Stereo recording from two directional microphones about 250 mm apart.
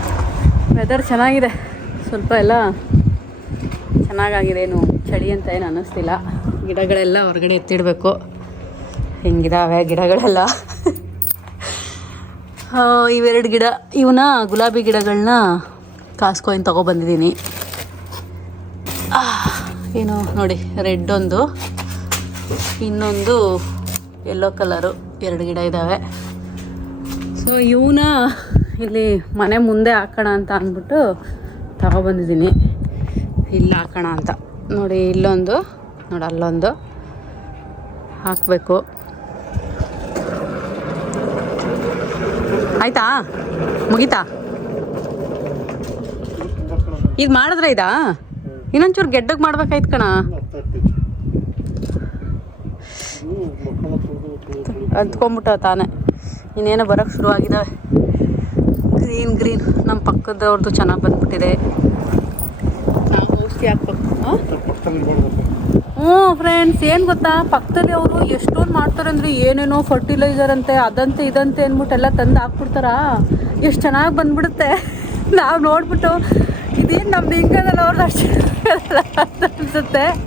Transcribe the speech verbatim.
Weather ಚೆನ್ನಾಗಿದೆ, ಸ್ವಲ್ಪ ಎಲ್ಲ ಚೆನ್ನಾಗಾಗಿದೆ, ಏನು ಚಳಿ ಅಂತ ಏನು ಅನ್ನಿಸ್ತಿಲ್ಲ. ಗಿಡಗಳೆಲ್ಲ ಹೊರಗಡೆ ಎತ್ತಿಡಬೇಕು, ಹಿಂಗಿದಾವೆ ಗಿಡಗಳೆಲ್ಲ. ಇವೆರಡು ಗಿಡ ಇವನ್ನ ಗುಲಾಬಿ ಗಿಡಗಳನ್ನ ಕಾಸ್ಕೊಯ್ದು ತೊಗೊಬಂದಿದ್ದೀನಿ. ಏನು ನೋಡಿ, ರೆಡ್ ಒಂದು, ಇನ್ನೊಂದು ಯೆಲ್ಲೋ ಕಲರು, ಎರಡು ಗಿಡ ಇದ್ದಾವೆ. ಸೊ ಇವನ್ನ ಇಲ್ಲಿ ಮನೆ ಮುಂದೆ ಹಾಕೋಣ ಅಂತ ಅಂದ್ಬಿಟ್ಟು ತಗೊಬಂದಿದ್ದೀನಿ. ಇಲ್ಲಿ ಹಾಕೋಣ ಅಂತ ನೋಡಿ, ಇಲ್ಲೊಂದು ನೋಡಿ, ಅಲ್ಲೊಂದು ಹಾಕಬೇಕು. ಆಯಿತಾ, ಮುಗೀತಾ? ಇದು ಮಾಡಿದ್ರೆ ಇದಾ? ಇನ್ನೊಂಚೂರು ಗೆಡ್ಡಗೆ ಮಾಡ್ಬೇಕಾಯ್ತು ಕಣ. ಅಂದ್ಕೊಂಬಿಟ್ಟ ತಾನೇ. ಇನ್ನೇನೋ ಬರೋಕ್ಕೆ ಶುರುವಾಗಿದ್ದಾವೆ ಗ್ರೀನ್ ಗ್ರೀನ್. ನಮ್ಮ ಪಕ್ಕದವ್ರದ್ದು ಚೆನ್ನಾಗಿ ಬಂದ್ಬಿಟ್ಟಿದೆ. ನಾವು ಔಷಧಿ ಹಾಕ್ಬೇಕು. ಹ್ಞೂ ಫ್ರೆಂಡ್ಸ್, ಏನು ಗೊತ್ತಾ, ಪಕ್ಕದಲ್ಲಿ ಅವರು ಎಷ್ಟೊಂದು ಮಾಡ್ತಾರೆ ಅಂದರೆ ಏನೇನೋ ಫರ್ಟಿಲೈಸರ್ ಅಂತೆ, ಅದಂತೆ ಇದಂತೆ ಅಂದ್ಬಿಟ್ಟು ಎಲ್ಲ ತಂದು ಹಾಕ್ಬಿಡ್ತಾರ. ಎಷ್ಟು ಚೆನ್ನಾಗಿ ಬಂದ್ಬಿಡುತ್ತೆ. ನಾವು ನೋಡ್ಬಿಟ್ಟು ಇದೇನು ನಮ್ದು ಹಿಂಗದಲ್ಲ ಅವ್ರದ್ದು ಅಷ್ಟು ಅನಿಸುತ್ತೆ.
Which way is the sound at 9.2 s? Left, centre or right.
Centre.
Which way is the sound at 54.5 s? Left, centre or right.
Centre.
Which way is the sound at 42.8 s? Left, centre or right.
Centre.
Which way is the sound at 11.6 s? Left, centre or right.
Centre.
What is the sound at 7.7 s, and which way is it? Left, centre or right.
Speech, centre.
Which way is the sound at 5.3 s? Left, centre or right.
Centre.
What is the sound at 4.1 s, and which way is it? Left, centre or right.
Speech, centre.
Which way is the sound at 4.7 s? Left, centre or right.
Centre.